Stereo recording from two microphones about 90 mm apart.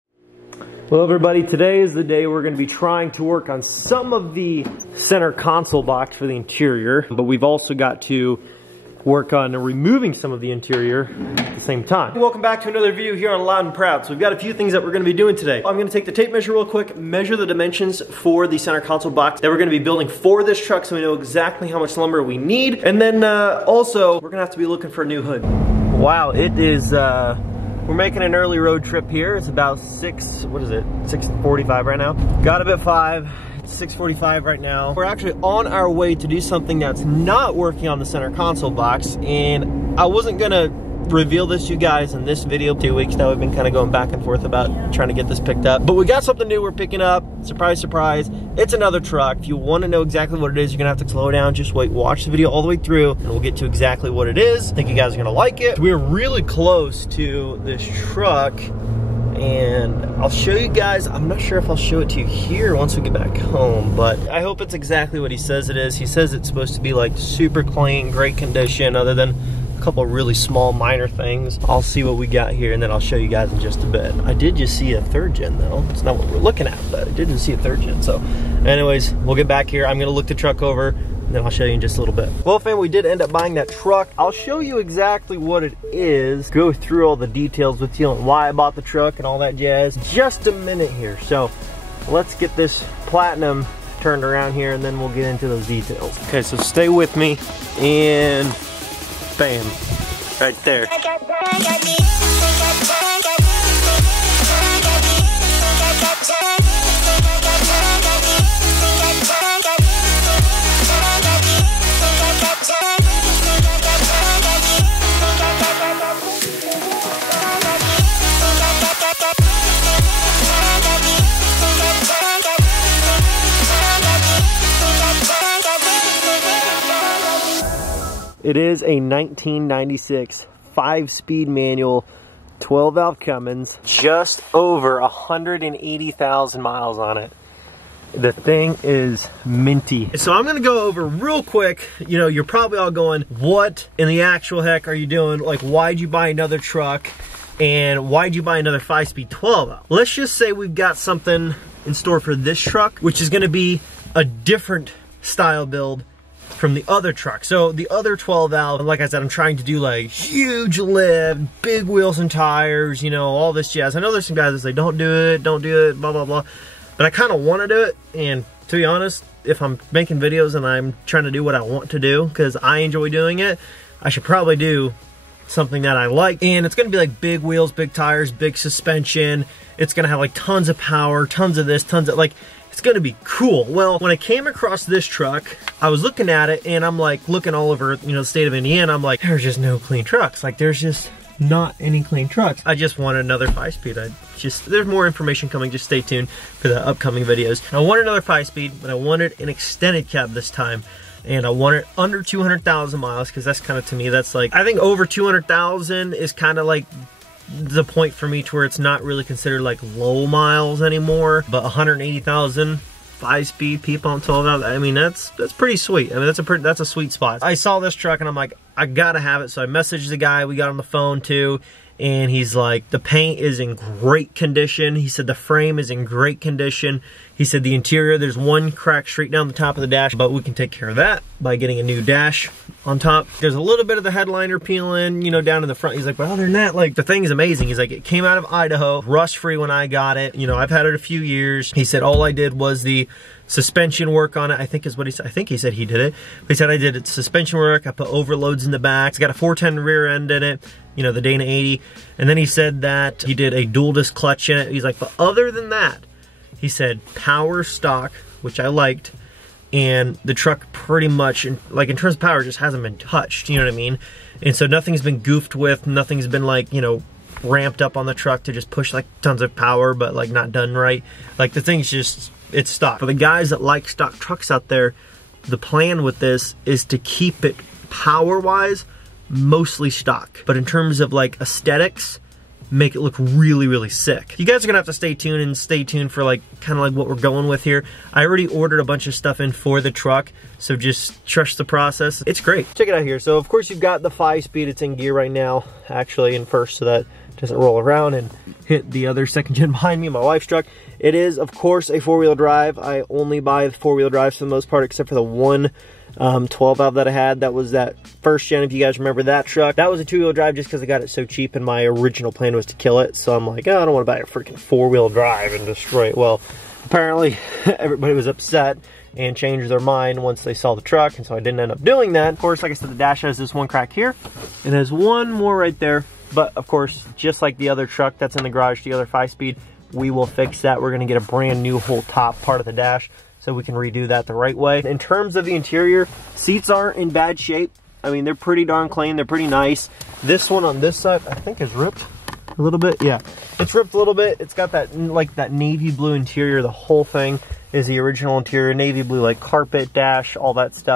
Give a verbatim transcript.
Well, everybody, today is the day we're going to be trying to work on some of the center console box for the interior, but we've also got to work on removing some of the interior at the same time. Welcome back to another video here on Loud and Proud. So we've got a few things that we're going to be doing today. I'm going to take the tape measure real quick, measure the dimensions for the center console box that we're going to be building for this truck so we know exactly how much lumber we need. And then uh, also, we're going to have to be looking for a new hood. Wow, it is... Uh, We're making an early road trip here. It's about six, what is it, six forty-five right now. Got up at five, it's six forty-five right now. We're actually on our way to do something that's not working on the center console box, and I wasn't gonna reveal this to you guys in this video. Two weeks now we've been kind of going back and forth about trying to get this picked up, but we got something new we're picking up. Surprise, surprise, it's another truck. If you want to know exactly what it is, you're gonna have to slow down, just wait, watch the video all the way through, and we'll get to exactly what it is. I think you guys are gonna like it. We're really close to this truck, and I'll show you guys. I'm not sure if I'll show it to you here once we get back home, but I hope it's exactly what he says it is. He says it's supposed to be like super clean, great condition, other than a couple of really small minor things. I'll see what we got here and then I'll show you guys in just a bit. I did just see a third gen though. It's not what we're looking at, but I did just see a third gen. So anyways, we'll get back here. I'm gonna look the truck over and then I'll show you in just a little bit. Well, fam, we did end up buying that truck. I'll show you exactly what it is, go through all the details with you and why I bought the truck and all that jazz. Just a minute here. So let's get this Platinum turned around here and then we'll get into those details. Okay, so stay with me and bam, right there. It is a nineteen ninety-six five-speed manual, twelve valve Cummins, just over one hundred eighty thousand miles on it. The thing is minty. So I'm gonna go over real quick. You know, you're probably all going, what in the actual heck are you doing? Like, why'd you buy another truck? And why'd you buy another five-speed twelve valve? Let's just say we've got something in store for this truck, which is gonna be a different style build from the other truck. So the other twelve valve, like I said, I'm trying to do like huge lift, big wheels and tires, you know, all this jazz. I know there's some guys that say, don't do it, don't do it, blah, blah, blah. But I kind of want to do it. And to be honest, if I'm making videos and I'm trying to do what I want to do, because I enjoy doing it, I should probably do something that I like. And it's going to be like big wheels, big tires, big suspension. It's going to have like tons of power, tons of this, tons of like, it's gonna be cool. Well, when I came across this truck, I was looking at it and I'm like looking all over, you know, the state of Indiana. I'm like, there's just no clean trucks. Like, there's just not any clean trucks. I just wanted another five speed. I Just there's more information coming, just stay tuned for the upcoming videos. I wanted another five speed, but I wanted an extended cab this time. And I want it under two hundred thousand miles, because that's kind of, to me, that's like, I think over two hundred thousand is kind of like the point for me to where it's not really considered like low miles anymore. But one hundred eighty thousand five speed people on twelve hours, I mean, that's that's pretty sweet. I mean, that's a pretty, that's a sweet spot. I saw this truck and I'm like, I gotta have it. So I messaged the guy, we got on the phone too. And he's like, the paint is in great condition. He said the frame is in great condition. He said the interior, there's one crack straight down the top of the dash, but we can take care of that by getting a new dash on top. There's a little bit of the headliner peeling, you know, down in the front. He's like, but other than that, like, the thing is amazing. He's like, it came out of Idaho, rust-free when I got it. You know, I've had it a few years. He said all I did was the suspension work on it, I think is what he said. I think he said he did it. But he said I did it suspension work. I put overloads in the back. It's got a four ten rear end in it, you know, the Dana eighty. And then he said that he did a dual disc clutch in it. He's like, but other than that, he said power stock, which I liked, and the truck pretty much, like in terms of power, just hasn't been touched, you know what I mean? And so nothing's been goofed with, nothing's been like, you know, ramped up on the truck to just push like tons of power, but like not done right. Like the thing's just, it's stock. For the guys that like stock trucks out there, the plan with this is to keep it power-wise mostly stock. But in terms of like aesthetics, make it look really, really sick. You guys are gonna have to stay tuned and stay tuned for like kind of like what we're going with here. I already ordered a bunch of stuff in for the truck, so just trust the process. It's great. Check it out here. So of course you've got the five speed. It's in gear right now, actually in first, so that it doesn't roll around and hit the other second gen behind me, my wife's truck. It is of course a four-wheel drive. I only buy four-wheel drives for the most part, except for the one Um, twelve valve that I had. That was that first gen, if you guys remember that truck. That was a two-wheel drive just because I got it so cheap, and my original plan was to kill it. So I'm like, oh, I don't want to buy a freaking four-wheel drive and destroy it. Well, apparently everybody was upset and changed their mind once they saw the truck, and so I didn't end up doing that. Of course, like I said, the dash has this one crack here, and there's one more right there. But of course, just like the other truck that's in the garage, the other five-speed, we will fix that. We're gonna get a brand new whole top part of the dash, so we can redo that the right way. In terms of the interior, seats aren't in bad shape. I mean, they're pretty darn clean, they're pretty nice. This one on this side, I think is ripped a little bit, yeah. It's ripped a little bit. It's got that, like that navy blue interior. The whole thing is the original interior, navy blue like carpet, dash, all that stuff.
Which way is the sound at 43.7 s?
15° right (ahead or behind).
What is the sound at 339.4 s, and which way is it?
Speech, 15° left (ahead or behind).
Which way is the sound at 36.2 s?
15° right (ahead or behind).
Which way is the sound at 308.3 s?
20° right (ahead or behind).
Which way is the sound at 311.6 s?
15° left (ahead or behind).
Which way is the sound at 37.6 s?
10° left (ahead or behind).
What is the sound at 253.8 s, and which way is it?
Speech, 20° left (ahead or behind).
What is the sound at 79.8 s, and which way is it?
Speech, 15° left (ahead or behind).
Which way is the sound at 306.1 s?
15° left (ahead or behind).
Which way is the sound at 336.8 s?
35° left (ahead or behind).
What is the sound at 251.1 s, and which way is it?
Speech, 20° right (ahead or behind).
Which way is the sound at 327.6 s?
20° left (ahead or behind).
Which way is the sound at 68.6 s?
15° left (ahead or behind).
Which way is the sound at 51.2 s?
10° left (ahead or behind).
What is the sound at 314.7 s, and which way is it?
Speech, 15° right (ahead or behind).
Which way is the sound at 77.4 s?
20° right (ahead or behind).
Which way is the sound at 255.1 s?
15° left (ahead or behind).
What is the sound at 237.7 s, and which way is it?
Speech, 15° right (ahead or behind).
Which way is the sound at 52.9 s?
10° right (ahead or behind).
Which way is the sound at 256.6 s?
20° right (ahead or behind).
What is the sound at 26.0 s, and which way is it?
Speech, 25° left (ahead or behind).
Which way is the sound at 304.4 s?
5° left (ahead or behind).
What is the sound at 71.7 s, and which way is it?
Speech, 25° left (ahead or behind).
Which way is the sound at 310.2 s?
15° left (ahead or behind).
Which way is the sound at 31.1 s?
25° left (ahead or behind).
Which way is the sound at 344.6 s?
20° left (ahead or behind).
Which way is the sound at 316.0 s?
20° left (ahead or behind).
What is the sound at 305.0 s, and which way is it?
Speech, 15° right (ahead or behind).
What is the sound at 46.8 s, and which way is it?
Speech, 5° right (ahead or behind).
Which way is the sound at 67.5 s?
10° right (ahead or behind).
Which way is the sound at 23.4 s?
15° left (ahead or behind).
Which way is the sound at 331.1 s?
20° left (ahead or behind).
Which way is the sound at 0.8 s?
25° left (ahead or behind).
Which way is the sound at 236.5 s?
20° left (ahead or behind).